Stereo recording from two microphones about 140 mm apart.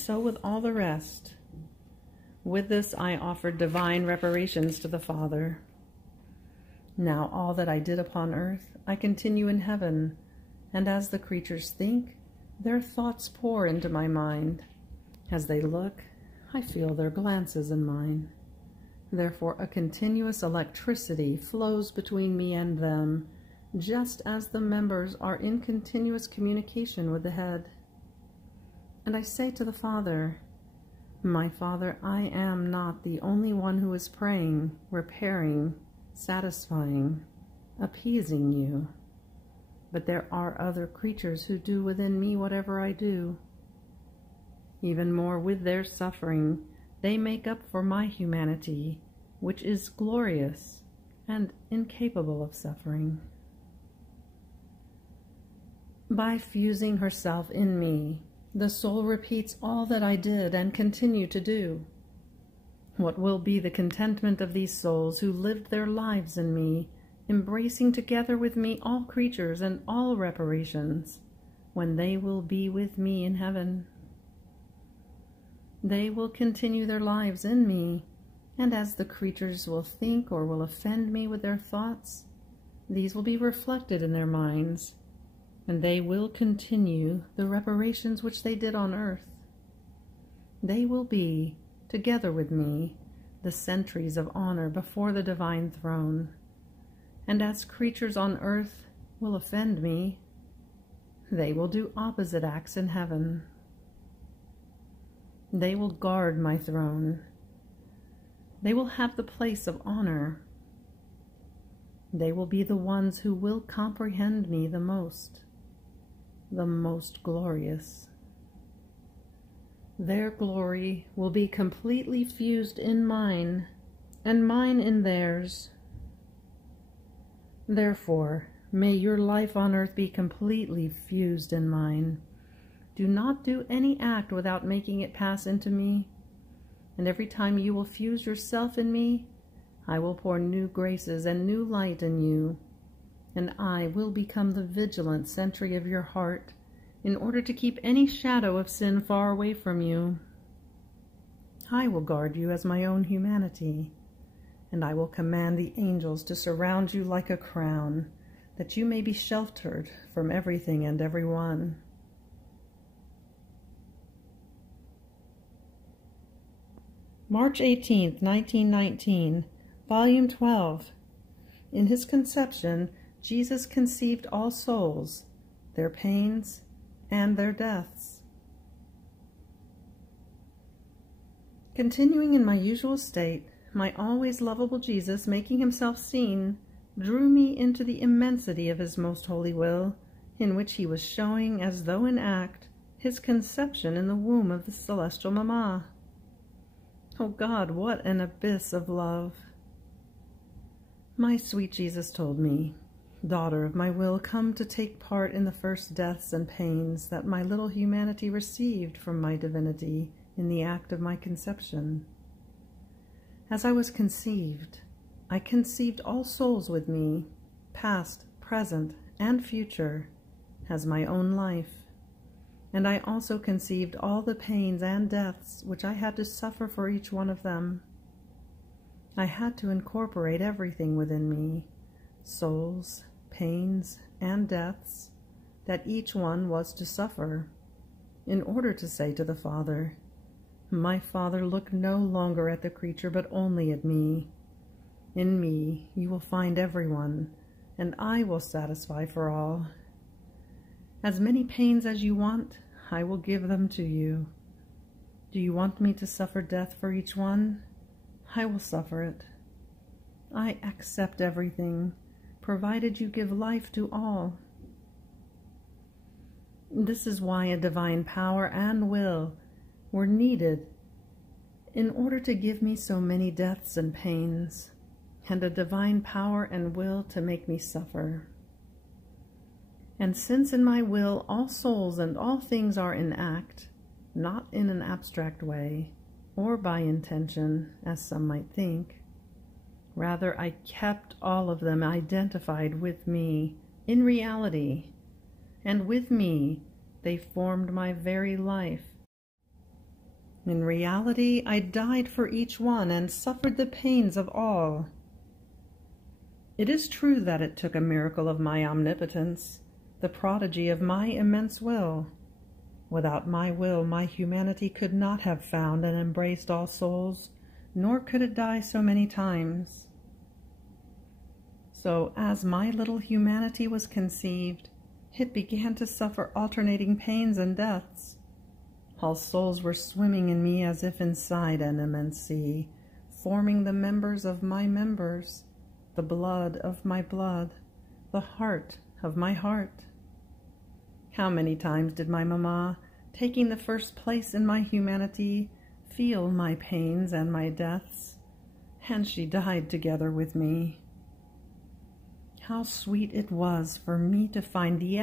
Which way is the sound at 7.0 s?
20° left (ahead or behind).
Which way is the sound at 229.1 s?
15° left (ahead or behind).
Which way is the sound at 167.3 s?
45° left (ahead or behind).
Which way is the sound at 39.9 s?
20° left (ahead or behind).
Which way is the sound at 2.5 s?
10° left (ahead or behind).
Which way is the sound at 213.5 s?
20° left (ahead or behind).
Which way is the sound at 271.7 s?
20° left (ahead or behind).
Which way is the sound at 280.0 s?
15° left (ahead or behind).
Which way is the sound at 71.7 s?
15° left (ahead or behind).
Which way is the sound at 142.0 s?
25° left (ahead or behind).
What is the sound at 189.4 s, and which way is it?
Speech, 15° left (ahead or behind).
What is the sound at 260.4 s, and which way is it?
A woman's voice, 15° left (ahead or behind).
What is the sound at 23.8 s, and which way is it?
Speech, 30° left (ahead or behind).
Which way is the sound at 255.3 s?
15° left (ahead or behind).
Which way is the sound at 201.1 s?
10° left (ahead or behind).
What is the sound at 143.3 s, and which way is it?
Speech, 20° left (ahead or behind).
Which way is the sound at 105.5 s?
15° left (ahead or behind).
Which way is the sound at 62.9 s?
15° left (ahead or behind).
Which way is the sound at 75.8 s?
15° left (ahead or behind).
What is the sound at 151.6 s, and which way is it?
Speech, 15° left (ahead or behind).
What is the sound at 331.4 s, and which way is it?
Speech, 20° left (ahead or behind).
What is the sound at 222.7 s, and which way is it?
Speech, 15° left (ahead or behind).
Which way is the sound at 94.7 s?
15° left (ahead or behind).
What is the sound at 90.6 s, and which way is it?
A woman's voice, 20° left (ahead or behind).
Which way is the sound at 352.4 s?
10° left (ahead or behind).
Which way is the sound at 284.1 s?
20° left (ahead or behind).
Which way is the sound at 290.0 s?
10° left (ahead or behind).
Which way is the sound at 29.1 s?
25° left (ahead or behind).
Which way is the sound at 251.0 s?
10° left (ahead or behind).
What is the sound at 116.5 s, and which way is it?
Speech, 15° left (ahead or behind).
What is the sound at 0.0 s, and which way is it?
Speech, 10° left (ahead or behind).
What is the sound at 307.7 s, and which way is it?
A woman's voice, 15° left (ahead or behind).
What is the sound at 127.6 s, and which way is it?
Speech, 30° left (ahead or behind).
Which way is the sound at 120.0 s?
15° left (ahead or behind).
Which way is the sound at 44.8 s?
20° left (ahead or behind).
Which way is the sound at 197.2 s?
10° left (ahead or behind).